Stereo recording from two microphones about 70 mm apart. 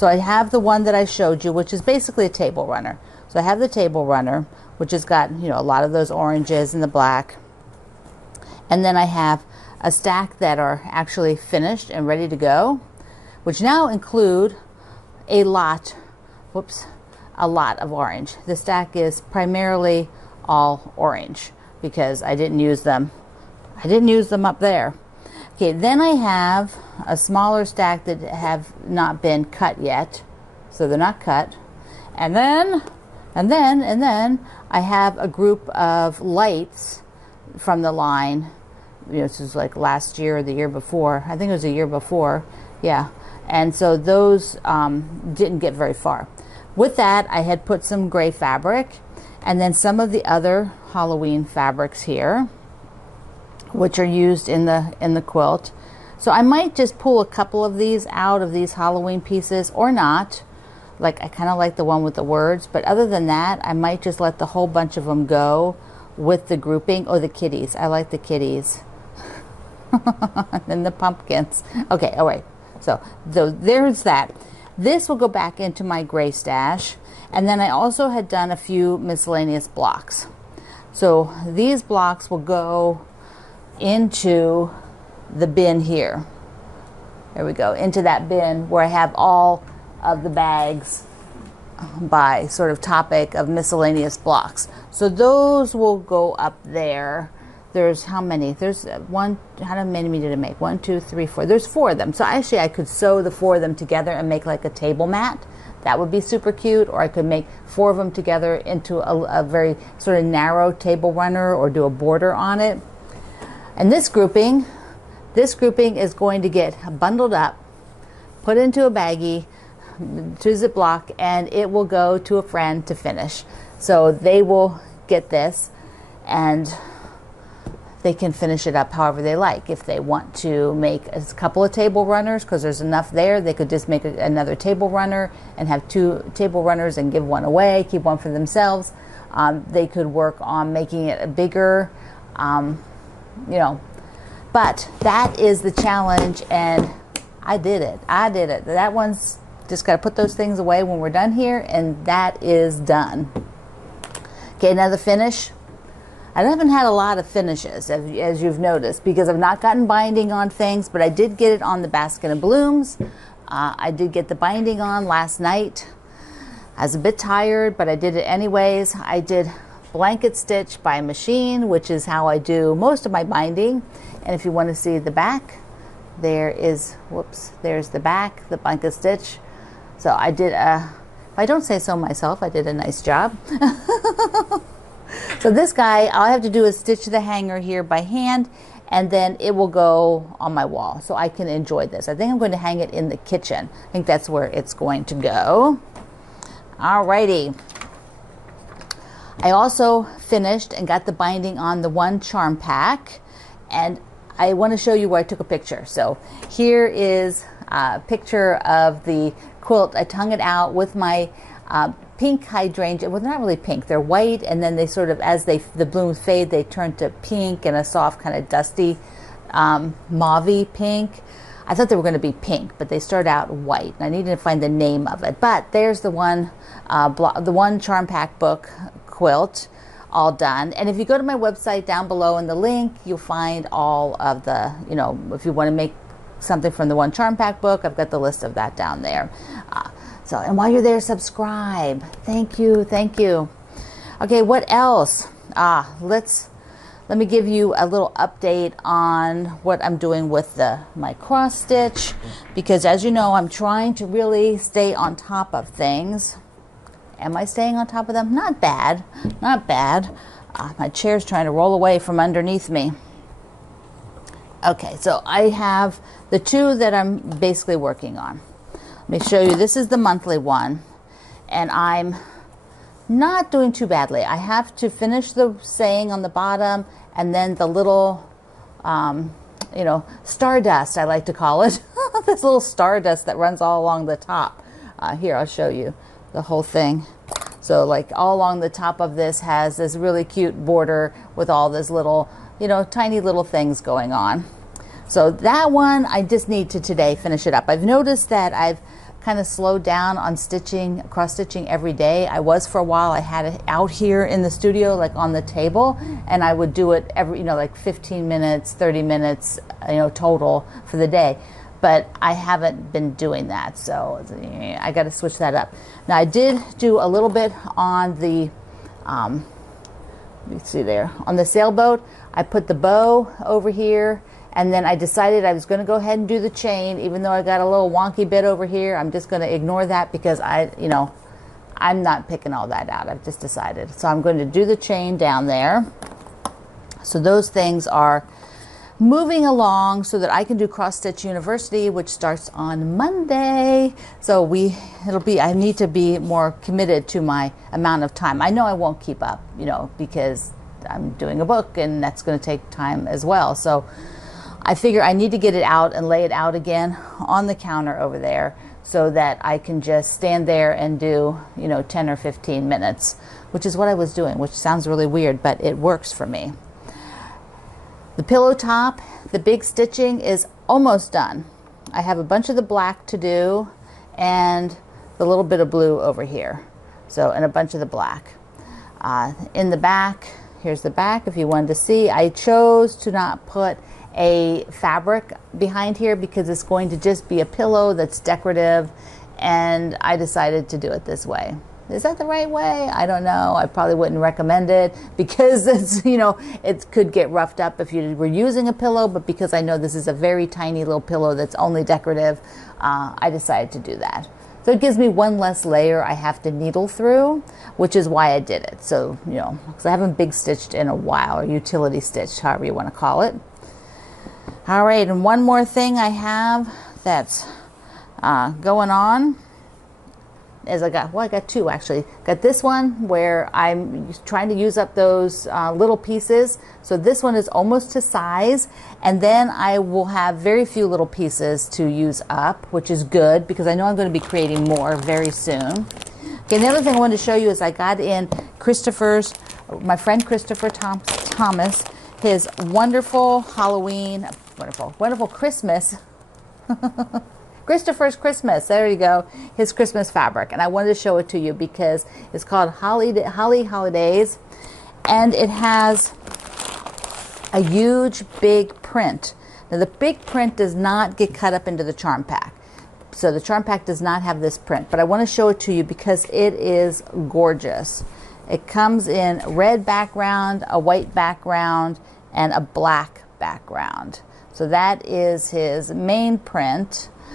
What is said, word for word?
So I have the one that I showed you, which is basically a table runner. So I have the table runner, which has got, you know, a lot of those oranges and the black. And then I have a stack that are actually finished and ready to go, which now include a lot, whoops, a lot of orange. The stack is primarily all orange because I didn't use them. I didn't use them up there. Okay, then I have a smaller stack that have not been cut yet, so they're not cut. And then, and then, and then I have a group of lights from the line. You know, this is like last year or the year before. I think it was a year before, yeah. And so those um, didn't get very far. With that, I had put some gray fabric and then some of the other Halloween fabrics here, which are used in the in the quilt. So I might just pull a couple of these out of these Halloween pieces or not. Like I kind of like the one with the words, but other than that, I might just let the whole bunch of them go with the grouping. Oh, the kitties. I like the kitties. And the pumpkins. Okay, all right. So, so there's that. This will go back into my gray stash. And then I also had done a few miscellaneous blocks. So these blocks will go into the bin here. There we go, into that bin where I have all of the bags by sort of topic of miscellaneous blocks. So those will go up there. There's how many? There's one, how many did I make? One, two, three, four. There's four of them. So actually I could sew the four of them together and make like a table mat. That would be super cute. Or I could make four of them together into a, a very sort of narrow table runner or do a border on it. And this grouping, this grouping is going to get bundled up, put into a baggie, to Ziploc, and it will go to a friend to finish. So they will get this and they can finish it up however they like. If they want to make a couple of table runners, because there's enough there, they could just make a, another table runner and have two table runners and give one away, keep one for themselves. Um, they could work on making it bigger. Um, You know, but that is the challenge, and I did it. I did it. That one's just got to put those things away when we're done here, and that is done. Okay, now the finish. I haven't had a lot of finishes, as, as you've noticed, because I've not gotten binding on things, but I did get it on the basket of blooms. Uh, I did get the binding on last night. I was a bit tired, but I did it anyways. I did blanket stitch by machine, which is how I do most of my binding. And if you want to see the back, there is, whoops, there's the back, the blanket stitch. So I did a, if I don't say so myself, I did a nice job. So this guy, all I have to do is stitch the hanger here by hand, and then it will go on my wall so I can enjoy this. I think I'm going to hang it in the kitchen. I think that's where it's going to go. Alrighty. I also finished and got the binding on the one charm pack, and I want to show you where I took a picture. So here is a picture of the quilt. I tongue it out with my uh, pink hydrangea. Well, they're not really pink. They're white, and then they sort of, as they the blooms fade, they turn to pink and a soft kind of dusty um, mauve-y pink. I thought they were going to be pink, but they start out white. And I needed to find the name of it. But there's the one, uh, the one charm pack book quilt all done. And if you go to my website down below in the link, you'll find all of the, you know, if you want to make something from the one charm pack book, I've got the list of that down there. Uh, so, and while you're there, subscribe. Thank you, thank you. Okay, what else? Ah, let's let me give you a little update on what I'm doing with the my cross stitch, because as you know, I'm trying to really stay on top of things. Am I staying on top of them? Not bad, not bad. Uh, my chair's trying to roll away from underneath me. Okay, so I have the two that I'm basically working on. Let me show you, this is the monthly one, and I'm not doing too badly. I have to finish the saying on the bottom, and then the little, um, you know, stardust, I like to call it. This little stardust that runs all along the top. Uh, here, I'll show you the whole thing. So like all along the top of this has this really cute border with all this little, you know, tiny little things going on. So that one, I just need to today finish it up. I've noticed that I've kind of slowed down on stitching, cross stitching every day. I was for a while, I had it out here in the studio, like on the table, and I would do it every, you know, like fifteen minutes, thirty minutes, you know, total for the day. But I haven't been doing that, so I got to switch that up. Now I did do a little bit on the, um, let me see there, on the sailboat. I put the bow over here, and then I decided I was going to go ahead and do the chain, even though I got a little wonky bit over here. I'm just going to ignore that because I, you know, I'm not picking all that out. I've just decided. So I'm going to do the chain down there. So those things are moving along so that I can do Cross Stitch University, which starts on Monday. So we, it'll be, I need to be more committed to my amount of time. I know I won't keep up, you know, because I'm doing a book and that's going to take time as well. So I figure I need to get it out and lay it out again on the counter over there so that I can just stand there and do, you know, ten or fifteen minutes, which is what I was doing, which sounds really weird, but it works for me. The pillow top, the big stitching is almost done. I have a bunch of the black to do and the little bit of blue over here. So, and a bunch of the black. Uh, in the back, here's the back if you wanted to see. I chose to not put a fabric behind here because it's going to just be a pillow that's decorative, and I decided to do it this way. Is that the right way? I don't know. I probably wouldn't recommend it because it's, you know, it could get roughed up if you were using a pillow, but because I know this is a very tiny little pillow that's only decorative, uh, I decided to do that. So it gives me one less layer I have to needle through, which is why I did it. So, you know, because I haven't big stitched in a while, or utility stitched, however you want to call it. All right, and one more thing I have that's uh, going on is I got, well, I got two actually. Got this one where I'm trying to use up those uh, little pieces. So this one is almost to size, and then I will have very few little pieces to use up, which is good because I know I'm going to be creating more very soon. Okay, the other thing I wanted to show you is I got in Christopher's, my friend Christopher Tom, Thomas, his wonderful Halloween, wonderful, wonderful Christmas, Christopher's Christmas, there you go, his Christmas fabric. And I wanted to show it to you because it's called Holly, Holly Holidays, and it has a huge big print. Now the big print does not get cut up into the charm pack. So the charm pack does not have this print, but I want to show it to you because it is gorgeous. It comes in red background, a white background, and a black background. So that is his main print.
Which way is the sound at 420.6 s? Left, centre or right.
Centre.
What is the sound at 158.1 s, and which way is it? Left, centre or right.
A woman's voice, left.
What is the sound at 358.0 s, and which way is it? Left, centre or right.
A woman's voice, left.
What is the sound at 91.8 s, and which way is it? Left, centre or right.
A woman's voice, centre.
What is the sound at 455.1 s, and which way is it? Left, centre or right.
Crumpling, centre.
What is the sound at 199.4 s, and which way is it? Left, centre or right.
A woman's voice, centre.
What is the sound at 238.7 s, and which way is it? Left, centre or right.
Speech, centre.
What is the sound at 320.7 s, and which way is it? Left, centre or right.
A woman's voice, left.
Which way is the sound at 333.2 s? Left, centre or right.
Centre.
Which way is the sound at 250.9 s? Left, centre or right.
Left.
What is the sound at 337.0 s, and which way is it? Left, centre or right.
A woman's voice, centre.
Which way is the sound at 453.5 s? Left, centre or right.
Centre.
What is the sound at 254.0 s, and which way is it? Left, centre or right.
A woman's voice, left.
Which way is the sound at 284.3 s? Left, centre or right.
Left.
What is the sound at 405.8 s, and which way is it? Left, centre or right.
A woman's voice, centre.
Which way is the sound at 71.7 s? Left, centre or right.
Left.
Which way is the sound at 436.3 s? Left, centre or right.
Centre.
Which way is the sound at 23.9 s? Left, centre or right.
Centre.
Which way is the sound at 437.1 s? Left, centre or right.
Centre.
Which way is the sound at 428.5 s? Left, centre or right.
Centre.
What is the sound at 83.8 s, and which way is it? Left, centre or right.
A woman's voice, centre.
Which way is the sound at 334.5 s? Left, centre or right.
Left.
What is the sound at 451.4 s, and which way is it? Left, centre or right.
A woman's voice, left.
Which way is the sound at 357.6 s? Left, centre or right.
Left.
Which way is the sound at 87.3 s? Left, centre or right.
Centre.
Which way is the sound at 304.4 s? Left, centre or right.
Centre.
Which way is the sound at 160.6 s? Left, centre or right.
Centre.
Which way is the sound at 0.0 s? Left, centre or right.
Centre.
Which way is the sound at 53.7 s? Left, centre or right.
Centre.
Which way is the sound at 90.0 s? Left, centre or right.
Left.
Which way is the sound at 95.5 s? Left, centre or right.
Centre.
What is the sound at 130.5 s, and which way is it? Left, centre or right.
A woman's voice, centre.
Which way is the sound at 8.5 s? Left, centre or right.
Centre.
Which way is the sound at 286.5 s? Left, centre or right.
Centre.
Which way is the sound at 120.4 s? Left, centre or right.
Centre.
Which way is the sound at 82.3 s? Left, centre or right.
Left.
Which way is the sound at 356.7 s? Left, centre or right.
Centre.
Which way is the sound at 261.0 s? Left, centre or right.
Centre.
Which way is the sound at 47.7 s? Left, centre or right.
Centre.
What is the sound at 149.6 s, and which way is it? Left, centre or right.
A woman's voice, centre.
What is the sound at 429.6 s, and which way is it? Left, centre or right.
A woman's voice, centre.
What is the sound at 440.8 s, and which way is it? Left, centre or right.
A woman's voice, centre.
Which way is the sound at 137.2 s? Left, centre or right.
Centre.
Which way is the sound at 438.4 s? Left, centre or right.
Centre.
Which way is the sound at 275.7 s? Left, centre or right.
Centre.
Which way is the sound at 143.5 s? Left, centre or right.
Centre.